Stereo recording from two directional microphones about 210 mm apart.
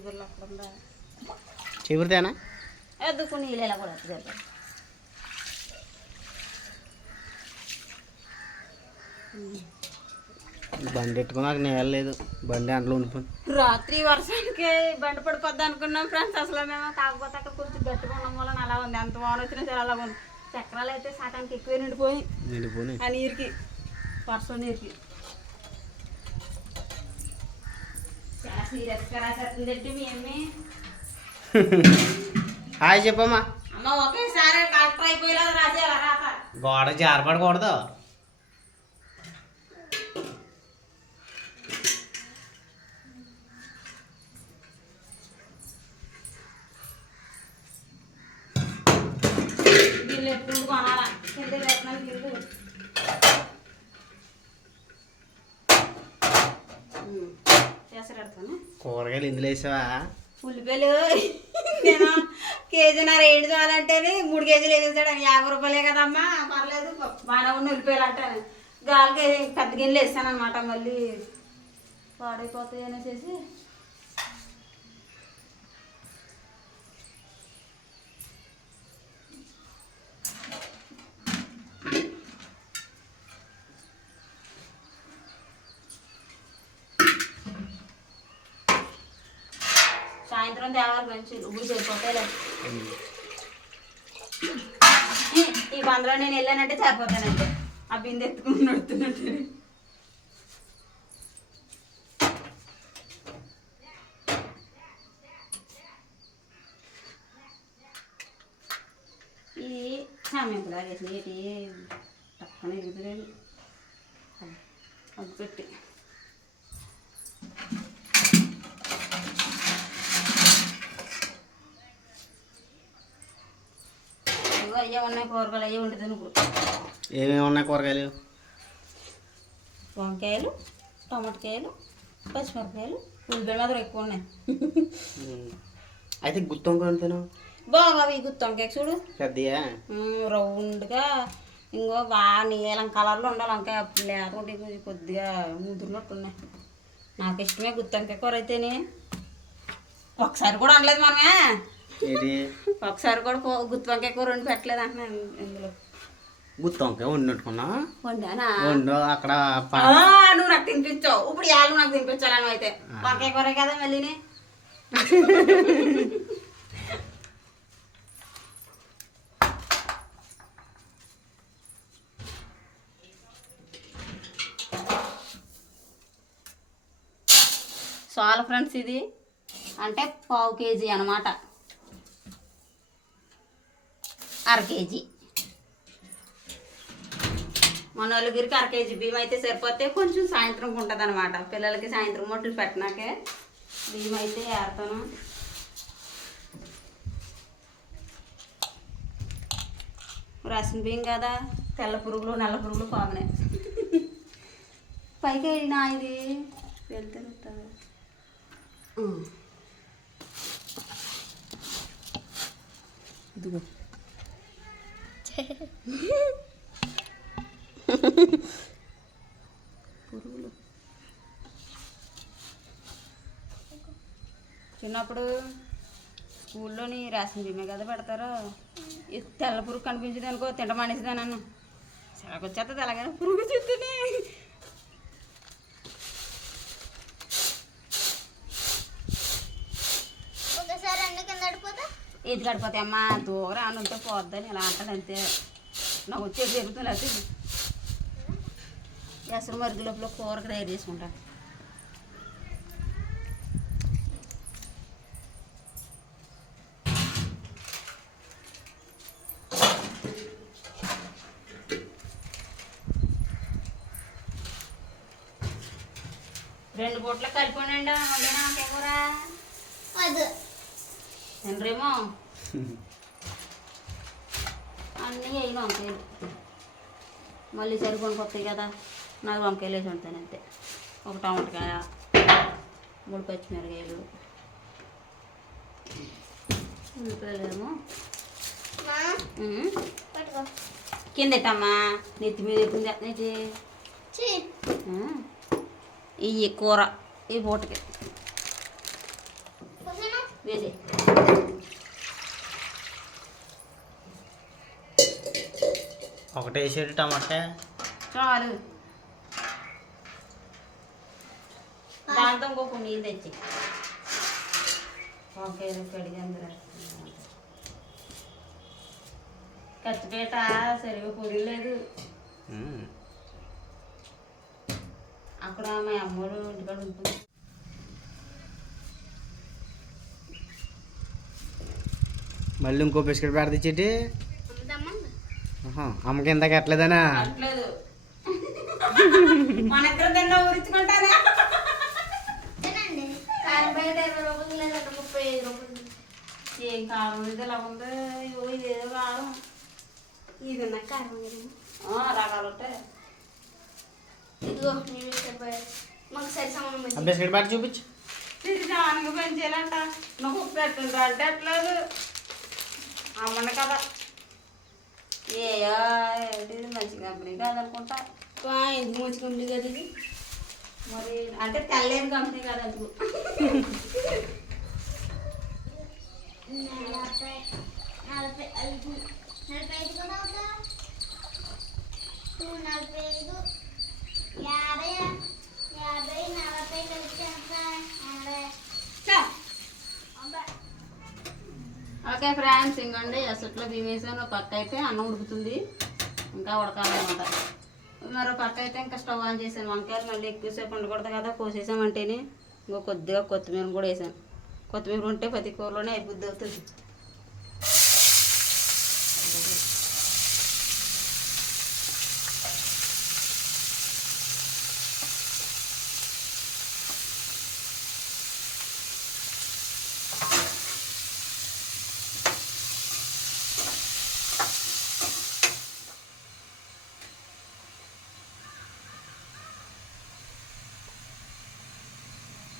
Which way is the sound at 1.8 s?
5° right (ahead or behind).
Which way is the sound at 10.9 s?
10° right (ahead or behind).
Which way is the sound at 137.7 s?
30° right (ahead or behind).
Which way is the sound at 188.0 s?
Centre (ahead or behind).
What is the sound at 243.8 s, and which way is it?
A woman's voice, 5° right (ahead or behind).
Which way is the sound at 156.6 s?
10° right (ahead or behind).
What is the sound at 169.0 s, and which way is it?
Chopping, 50° right (ahead or behind).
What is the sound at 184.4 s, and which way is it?
Speech, centre (ahead or behind).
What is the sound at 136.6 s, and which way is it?
Speech, 10° right (ahead or behind).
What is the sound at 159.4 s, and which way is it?
Speech, 5° right (ahead or behind).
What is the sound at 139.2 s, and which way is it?
Speech, 5° right (ahead or behind).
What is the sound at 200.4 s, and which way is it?
A woman's voice, centre (ahead or behind).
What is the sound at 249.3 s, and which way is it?
A woman's voice, 15° right (ahead or behind).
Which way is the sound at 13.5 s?
20° right (ahead or behind).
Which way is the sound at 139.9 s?
25° right (ahead or behind).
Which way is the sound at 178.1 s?
Centre (ahead or behind).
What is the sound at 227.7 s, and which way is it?
A woman's voice, 5° right (ahead or behind).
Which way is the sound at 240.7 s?
Centre (ahead or behind).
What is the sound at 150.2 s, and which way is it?
Speech, 30° right (ahead or behind).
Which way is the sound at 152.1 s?
5° right (ahead or behind).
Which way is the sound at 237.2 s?
Centre (ahead or behind).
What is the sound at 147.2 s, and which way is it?
Speech, 30° right (ahead or behind).